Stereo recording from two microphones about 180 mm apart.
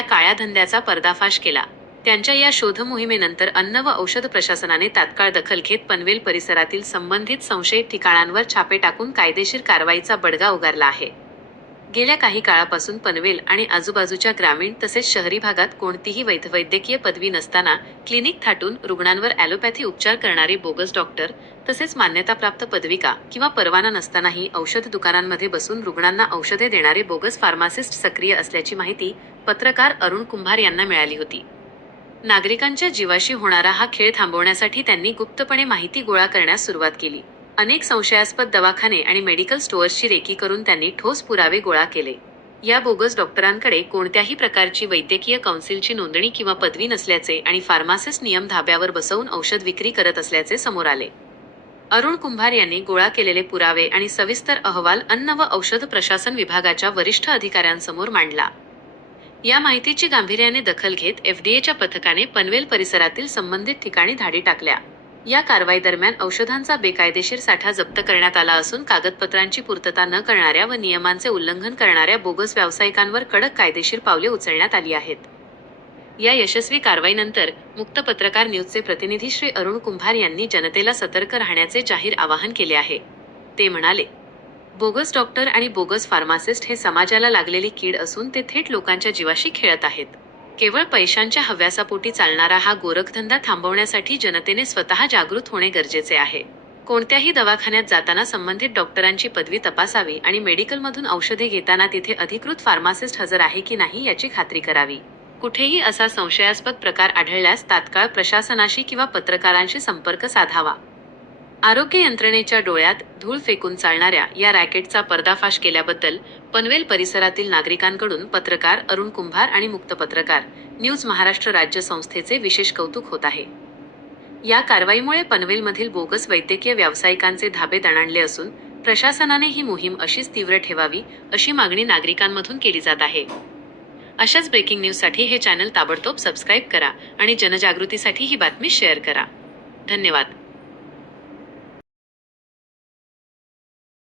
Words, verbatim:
काळ्या धंद्याचा पर्दाफाश केला. त्यांच्या या शोध मोहिमेनंतर अन्न व औषध प्रशासनाने तात्काळ दखल घेत पनवेल परिसरातील संबंधित संशयित ठिकाणांवर छापे टाकून कायदेशीर कारवाईचा बडगा उगारला आहे. गेल्या काही काळापासून पनवेल आणि आजूबाजूच्या ग्रामीण तसेच शहरी भागात कोणतीही वैध वैद्यकीय पदवी नसताना क्लिनिक थाटून रुग्णांवर ॲलोपॅथी उपचार करणारे बोगस डॉक्टर तसेच मान्यताप्राप्त पदविका किंवा परवाना नसतानाही औषध दुकानांमध्ये बसून रुग्णांना औषधे देणारे बोगस फार्मासिस्ट सक्रिय असल्याची माहिती पत्रकार अरुण कुंभार यांना मिळाली होती. नागरिकांच्या जीवाशी होणारा हा खेळ थांबवण्यासाठी त्यांनी गुप्तपणे माहिती गोळा करण्यास सुरुवात केली. अनेक संशयास्पद दवाखाने आणि मेडिकल स्टोअर्सची रेकी करून त्यांनी ठोस पुरावे गोळा केले. या बोगस डॉक्टरांकडे कोणत्याही प्रकारची वैद्यकीय काउन्सिलची नोंदणी किंवा पदवी नसल्याचे आणि फार्मासिस्ट नियम धाब्यावर बसवून औषध विक्री करत असल्याचे समोर आले. अरुण कुंभार यांनी गोळा केलेले पुरावे आणि सविस्तर अहवाल अन्न व औषध प्रशासन विभागाच्या वरिष्ठ अधिकाऱ्यांसमोर मांडला. या माहितीची गांभीर्याने दखल घेत एफडीएच्या पथकाने पनवेल परिसरातील संबंधित ठिकाणी धाडी टाकल्या. या कारवाई दरम्यान औषधांचा बेकायदेशीर साठा जप्त करण्यात आला असून कागदपत्रांची पूर्तता न करणाऱ्या व नियमांचे उल्लंघन करणाऱ्या बोगस व्यावसायिकांवर कडक कायदेशीर पावले उचलण्यात आली आहेत. या यशस्वी कारवाईनंतर मुक्त पत्रकार न्यूजचे प्रतिनिधी श्री अरुण कुंभार यांनी जनतेला सतर्क राहण्याचे जाहीर आवाहन केले आहे. ते म्हणाले, बोगस डॉक्टर आणि बोगस फार्मासिस्ट हे समाजाला लागलेली कीड असून ते थेट लोकांच्या जीवाशी खेळत आहेत. केवळ पैशांच्या हव्यासापोटी चालणारा हा गोरखधंदा थांबवण्यासाठी जनतेने स्वतः जागृत होणे गरजेचे आहे. कोणत्याही दवाखान्यात जाताना संबंधित डॉक्टरांची पदवी तपासावी आणि मेडिकलमधून औषधे घेताना तिथे अधिकृत फार्मासिस्ट हजर आहे की नाही याची खात्री करावी. कुठेही असा संशयास्पद प्रकार आढळल्यास तात्काळ प्रशासनाशी किंवा पत्रकारांशी संपर्क साधावा. आरोग्य यंत्रणेच्या डोळ्यात धूळ फेकून चालणाऱ्या या रॅकेटचा पर्दाफाश केल्याबद्दल पनवेल परिसरातील नागरिकांकडून पत्रकार अरुण कुंभार आणि मुक्त पत्रकार न्यूज महाराष्ट्र राज्य संस्थेचे विशेष कौतुक होत आहे. या कारवाईमुळे पनवेलमधील बोगस वैद्यकीय व्यावसायिकांचे धाबे दणाणले असून प्रशासनाने ही मोहीम अशीच तीव्र ठेवावी अशी मागणी नागरिकांमधून केली जात आहे. अशाच ब्रेकिंग न्यूजसाठी हे चॅनल ताबडतोब सबस्क्राईब करा आणि जनजागृतीसाठी ही बातमी शेअर करा. धन्यवाद.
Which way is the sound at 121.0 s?
25° right (ahead or behind).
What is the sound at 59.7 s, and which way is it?
A woman's voice, 25° right (ahead or behind).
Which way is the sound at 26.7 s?
15° left (ahead or behind).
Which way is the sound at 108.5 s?
25° right (ahead or behind).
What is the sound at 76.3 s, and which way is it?
A woman's voice, 30° right (ahead or behind).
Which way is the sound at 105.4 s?
30° right (ahead or behind).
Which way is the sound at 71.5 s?
5° left (ahead or behind).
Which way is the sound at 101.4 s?
25° right (ahead or behind).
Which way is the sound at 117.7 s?
25° right (ahead or behind).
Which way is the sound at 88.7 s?
30° right (ahead or behind).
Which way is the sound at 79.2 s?
5° left (ahead or behind).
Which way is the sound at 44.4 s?
30° right (ahead or behind).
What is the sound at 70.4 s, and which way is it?
A woman's voice, 25° right (ahead or behind).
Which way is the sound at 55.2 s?
25° right (ahead or behind).